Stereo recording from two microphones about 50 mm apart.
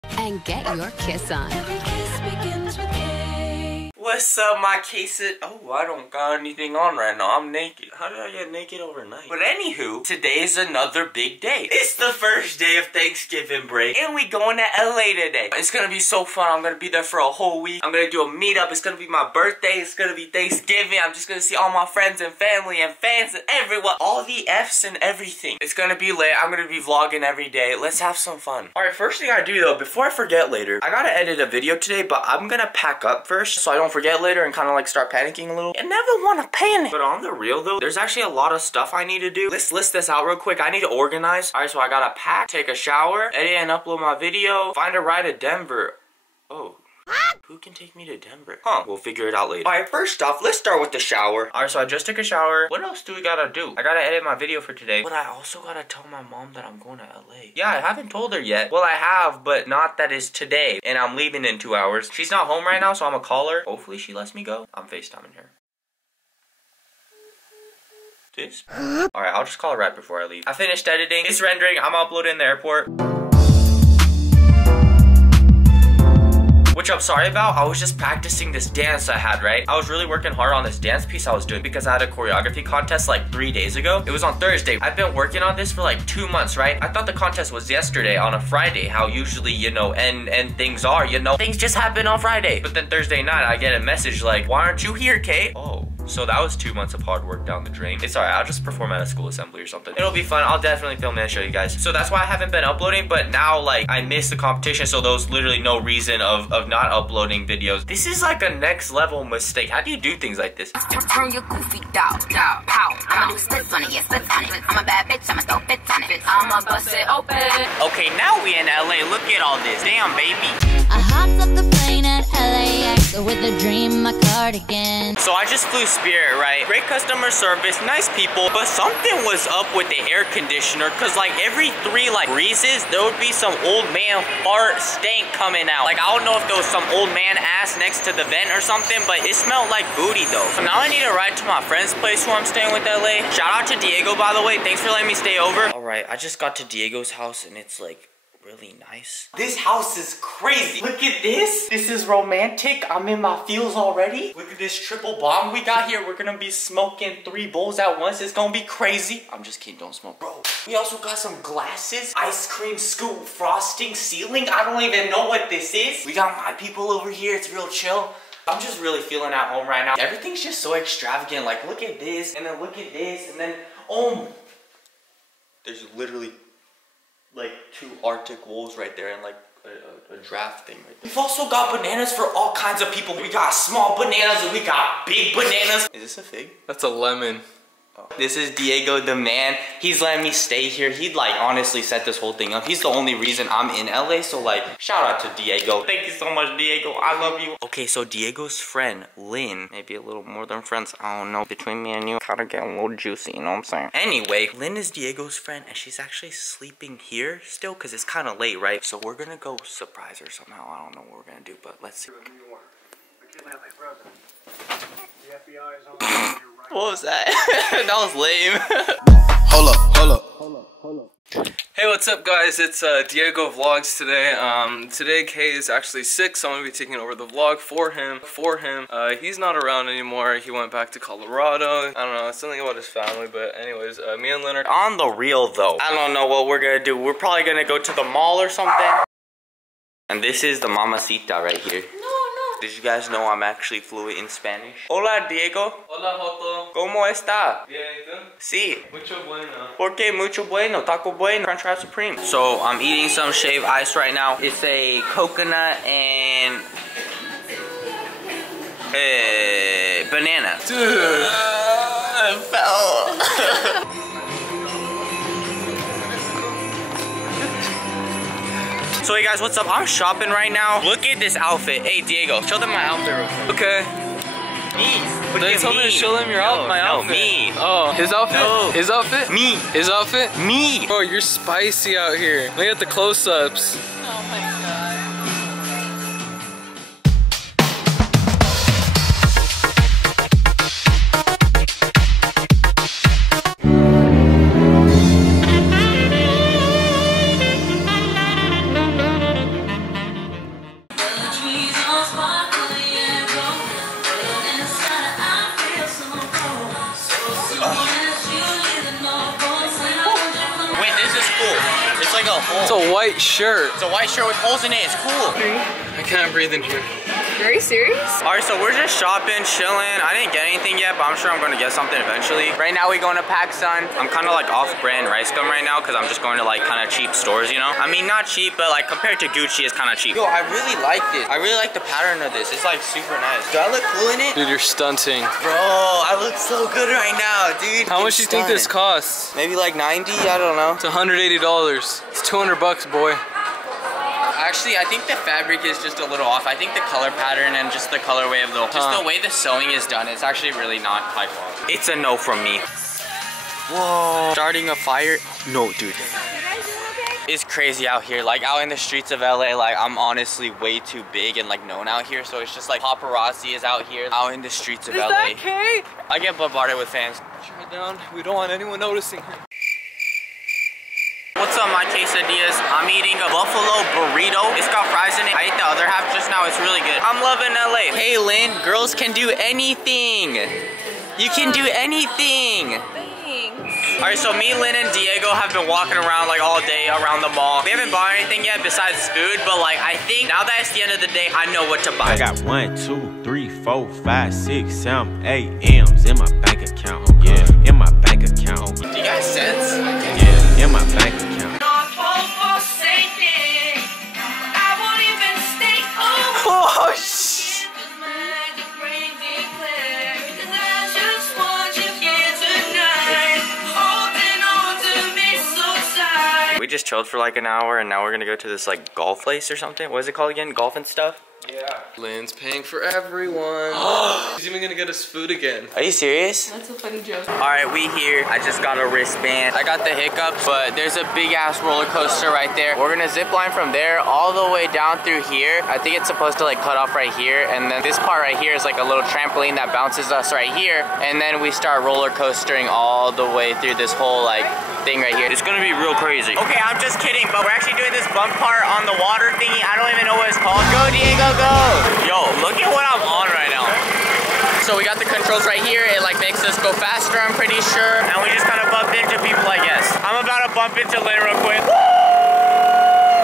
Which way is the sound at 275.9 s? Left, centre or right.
Centre.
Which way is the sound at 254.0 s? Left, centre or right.
Right.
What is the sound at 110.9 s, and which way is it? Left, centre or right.
Speech, right.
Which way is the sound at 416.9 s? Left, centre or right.
Centre.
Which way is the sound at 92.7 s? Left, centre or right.
Centre.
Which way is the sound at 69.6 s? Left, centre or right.
Centre.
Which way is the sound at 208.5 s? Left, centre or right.
Centre.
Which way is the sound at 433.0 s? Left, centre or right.
Centre.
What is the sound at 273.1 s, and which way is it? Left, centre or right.
Speech, centre.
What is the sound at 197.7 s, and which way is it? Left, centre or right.
Speech, centre.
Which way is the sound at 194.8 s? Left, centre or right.
Centre.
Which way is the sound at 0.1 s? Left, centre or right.
Centre.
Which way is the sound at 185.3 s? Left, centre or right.
Centre.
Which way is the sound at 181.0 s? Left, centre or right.
Centre.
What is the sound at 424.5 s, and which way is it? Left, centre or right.
Speech, centre.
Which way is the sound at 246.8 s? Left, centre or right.
Centre.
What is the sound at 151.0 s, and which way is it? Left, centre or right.
Speech, centre.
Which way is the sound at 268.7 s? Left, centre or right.
Centre.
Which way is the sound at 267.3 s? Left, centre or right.
Centre.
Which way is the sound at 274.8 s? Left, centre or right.
Left.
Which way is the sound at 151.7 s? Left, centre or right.
Right.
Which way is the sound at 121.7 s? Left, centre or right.
Centre.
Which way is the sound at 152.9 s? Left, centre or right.
Right.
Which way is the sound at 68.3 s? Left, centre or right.
Centre.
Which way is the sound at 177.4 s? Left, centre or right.
Centre.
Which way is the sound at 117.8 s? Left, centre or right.
Centre.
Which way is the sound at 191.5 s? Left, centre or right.
Centre.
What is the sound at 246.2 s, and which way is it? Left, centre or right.
Speech, centre.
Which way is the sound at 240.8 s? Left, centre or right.
Left.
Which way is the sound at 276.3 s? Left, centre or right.
Right.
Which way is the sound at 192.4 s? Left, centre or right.
Centre.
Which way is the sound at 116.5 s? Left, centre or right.
Right.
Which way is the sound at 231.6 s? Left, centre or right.
Centre.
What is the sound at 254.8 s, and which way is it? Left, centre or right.
Speech, right.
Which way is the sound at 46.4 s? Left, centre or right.
Centre.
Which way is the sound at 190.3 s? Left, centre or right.
Centre.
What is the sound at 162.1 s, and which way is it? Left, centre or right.
Speech, centre.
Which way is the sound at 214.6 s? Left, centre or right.
Centre.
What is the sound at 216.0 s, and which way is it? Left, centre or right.
Speech, centre.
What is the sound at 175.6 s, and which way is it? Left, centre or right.
Speech, centre.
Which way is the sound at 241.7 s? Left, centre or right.
Centre.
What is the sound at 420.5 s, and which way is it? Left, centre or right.
Speech, left.